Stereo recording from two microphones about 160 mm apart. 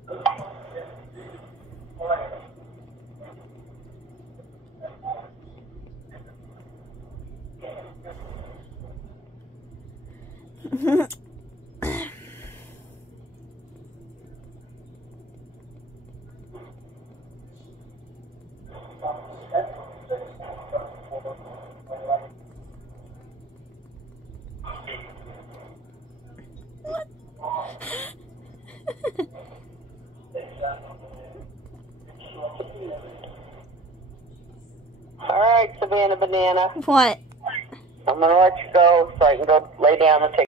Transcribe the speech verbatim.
Savannah Banana. What? I'm gonna let you go so I can go lay down and take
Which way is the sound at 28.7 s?
5° left (ahead or behind).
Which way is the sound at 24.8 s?
35° right (ahead or behind).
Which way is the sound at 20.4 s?
35° right (ahead or behind).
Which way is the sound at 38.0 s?
35° right (ahead or behind).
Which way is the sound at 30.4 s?
35° right (ahead or behind).